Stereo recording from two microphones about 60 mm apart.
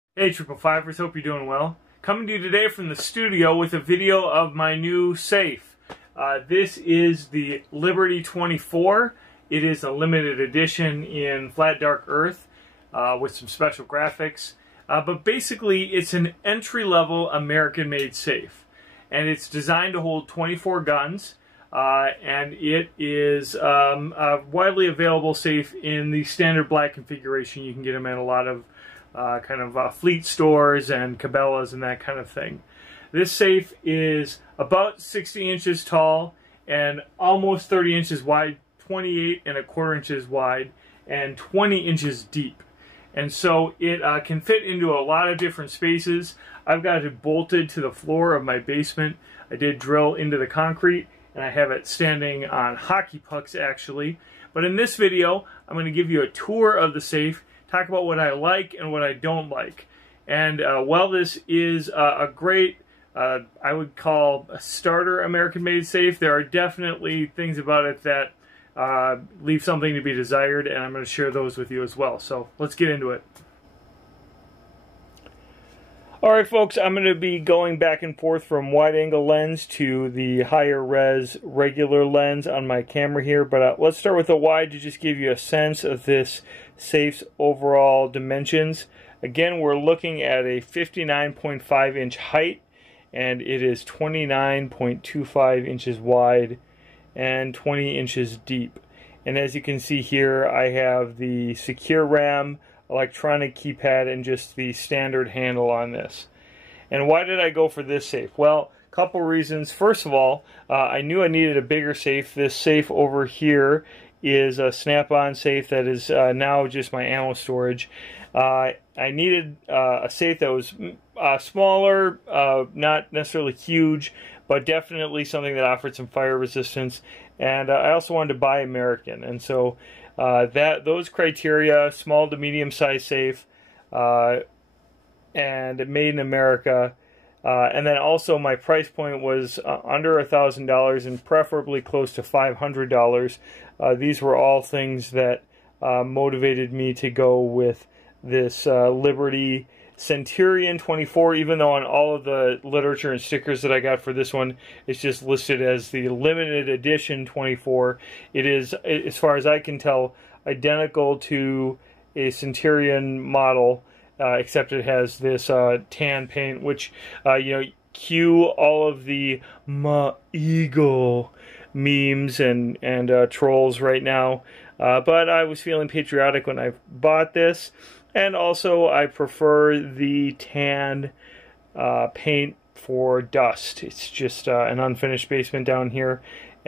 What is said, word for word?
Hey Triple Fivers, hope you're doing well. Coming to you today from the studio with a video of my new safe. Uh, this is the Liberty twenty-four. It is a limited edition in flat dark earth uh, with some special graphics. Uh, but basically it's an entry-level American-made safe. And it's designed to hold twenty-four guns. Uh, and it is um, a widely available safe in the standard black configuration. You can get them at a lot of uh, kind of uh, fleet stores and Cabela's and that kind of thing. This safe is about sixty inches tall and almost thirty inches wide, twenty-eight and a quarter inches wide, and twenty inches deep. And so it uh, can fit into a lot of different spaces. I've got it bolted to the floor of my basement. I did drill into the concrete, and I have it standing on hockey pucks actually. But in this video, I'm going to give you a tour of the safe, talk about what I like and what I don't like. And uh, while this is uh, a great, uh, I would call a starter American-made safe, there are definitely things about it that uh, leave something to be desired, and I'm going to share those with you as well. So let's get into it. Alright folks, I'm going to be going back and forth from wide angle lens to the higher res regular lens on my camera here, but uh, let's start with the wide to just give you a sense of this safe's overall dimensions. Again, we're looking at a fifty-nine point five inch height, and it is twenty-nine point two five inches wide and twenty inches deep. And as you can see here, I have the secure RAM, electronic keypad, and just the standard handle on this. And why did I go for this safe? Well, a couple reasons. First of all, uh, I knew I needed a bigger safe. This safe over here is a Snap-on safe that is uh, now just my ammo storage. Uh, I needed uh, a safe that was uh, smaller, uh, not necessarily huge, but definitely something that offered some fire resistance. And uh, I also wanted to buy American, and so Uh, that those criteria, small to medium size safe, uh, and made in America, uh, and then also my price point was uh, under a thousand dollars and preferably close to five hundred dollars. Uh, these were all things that uh, motivated me to go with this uh, Liberty Centurion twenty-four, even though on all of the literature and stickers that I got for this one, it's just listed as the limited edition twenty-four. It is, as far as I can tell, identical to a Centurion model, uh, except it has this uh, tan paint, which, uh, you know, cue all of the Ma Eagle memes and, and uh, trolls right now. Uh, but I was feeling patriotic when I bought this. And also, I prefer the tan uh, paint for dust. It's just uh, an unfinished basement down here,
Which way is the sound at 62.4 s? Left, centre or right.
Left.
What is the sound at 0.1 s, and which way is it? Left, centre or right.
Speech, left.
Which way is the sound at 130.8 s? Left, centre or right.
Centre.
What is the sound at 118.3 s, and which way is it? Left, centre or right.
Speech, left.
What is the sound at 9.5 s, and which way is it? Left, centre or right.
A man's voice, left.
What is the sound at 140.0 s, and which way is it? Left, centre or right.
Speech, left.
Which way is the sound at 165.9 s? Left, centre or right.
Centre.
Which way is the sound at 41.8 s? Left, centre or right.
Left.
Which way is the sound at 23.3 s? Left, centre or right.
Left.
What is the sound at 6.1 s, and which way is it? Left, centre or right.
A man's voice, left.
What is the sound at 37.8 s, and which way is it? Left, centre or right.
Speech, left.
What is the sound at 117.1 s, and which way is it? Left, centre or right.
Speech, right.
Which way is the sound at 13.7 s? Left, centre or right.
Left.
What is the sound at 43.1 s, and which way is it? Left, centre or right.
Speech, left.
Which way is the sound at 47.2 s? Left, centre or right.
Left.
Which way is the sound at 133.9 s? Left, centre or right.
Left.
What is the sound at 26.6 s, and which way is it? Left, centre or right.
Speech, left.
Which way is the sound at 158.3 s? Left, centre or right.
Centre.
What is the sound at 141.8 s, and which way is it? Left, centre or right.
Speech, left.